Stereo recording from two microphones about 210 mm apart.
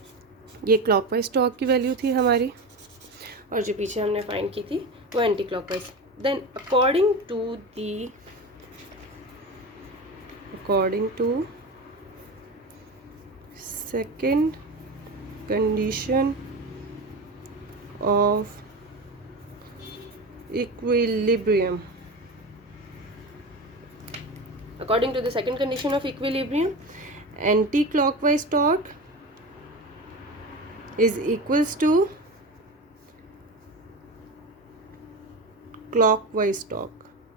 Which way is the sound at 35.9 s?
40° right (ahead or behind).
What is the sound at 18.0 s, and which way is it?
Speech, 45° right (ahead or behind).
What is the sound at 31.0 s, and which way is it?
Speech, 40° right (ahead or behind).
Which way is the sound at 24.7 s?
25° right (ahead or behind).